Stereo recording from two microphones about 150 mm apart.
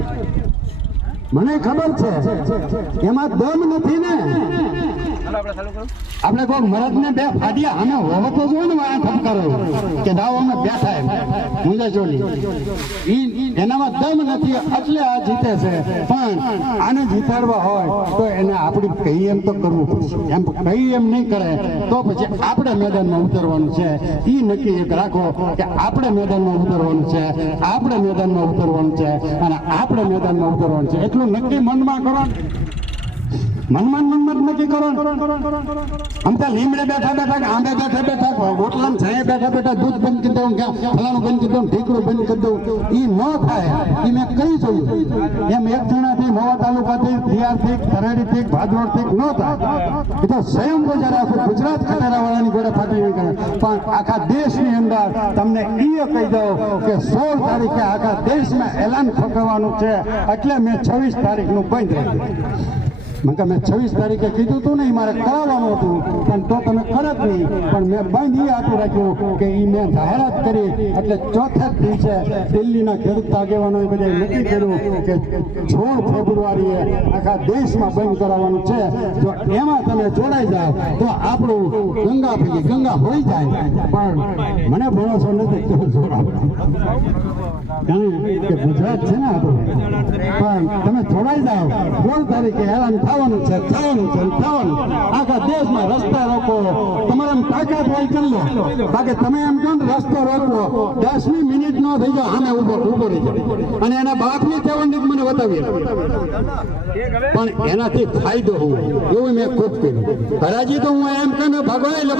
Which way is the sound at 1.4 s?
20° right (ahead or behind).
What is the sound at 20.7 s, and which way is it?
Speech, 40° right (ahead or behind).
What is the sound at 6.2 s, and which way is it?
Speech, 30° right (ahead or behind).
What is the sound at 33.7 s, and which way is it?
A man's voice, 40° right (ahead or behind).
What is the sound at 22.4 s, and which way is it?
A man's voice, 30° right (ahead or behind).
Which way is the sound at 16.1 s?
50° right (ahead or behind).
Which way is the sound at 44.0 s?
90° right.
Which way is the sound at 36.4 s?
40° right (ahead or behind).